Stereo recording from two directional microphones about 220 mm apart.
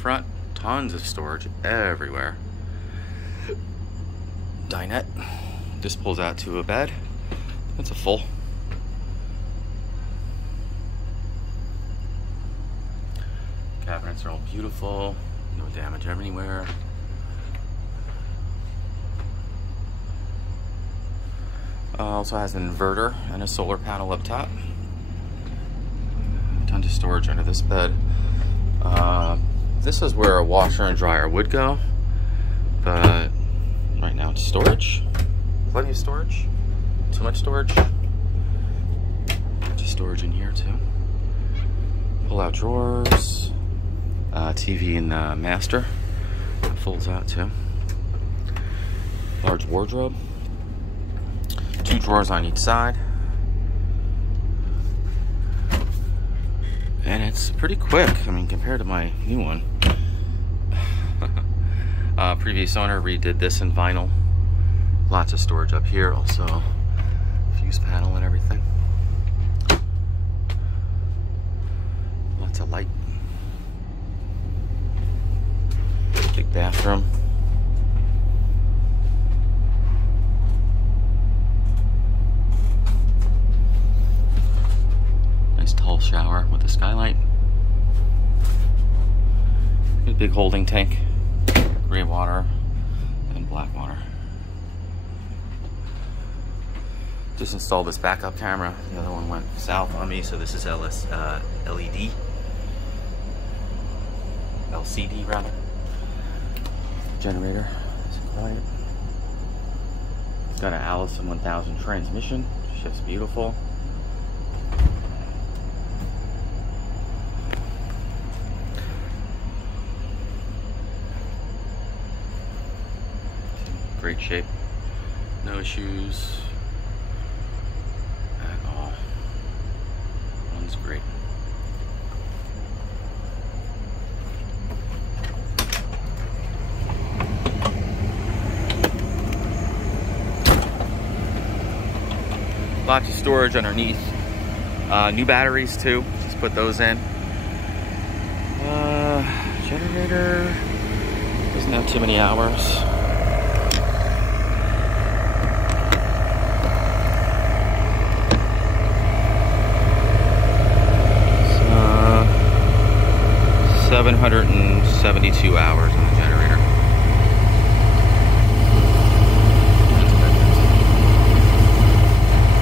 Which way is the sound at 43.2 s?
20° right (ahead or behind).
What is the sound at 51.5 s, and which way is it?
Speech, 5° right (ahead or behind).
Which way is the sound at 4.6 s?
5° right (ahead or behind).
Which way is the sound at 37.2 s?
5° right (ahead or behind).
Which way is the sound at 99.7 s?
Centre (ahead or behind).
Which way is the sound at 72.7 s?
15° right (ahead or behind).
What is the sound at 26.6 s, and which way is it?
Speech, centre (ahead or behind).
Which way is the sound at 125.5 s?
5° right (ahead or behind).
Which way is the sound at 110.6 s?
10° left (ahead or behind).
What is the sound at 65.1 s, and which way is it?
Speech, 10° right (ahead or behind).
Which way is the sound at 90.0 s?
10° right (ahead or behind).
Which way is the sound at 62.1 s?
10° right (ahead or behind).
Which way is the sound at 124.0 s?
5° right (ahead or behind).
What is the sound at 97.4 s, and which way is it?
Speech, 10° right (ahead or behind).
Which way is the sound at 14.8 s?
5° right (ahead or behind).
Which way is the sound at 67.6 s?
10° right (ahead or behind).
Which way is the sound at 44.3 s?
15° right (ahead or behind).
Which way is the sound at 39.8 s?
10° right (ahead or behind).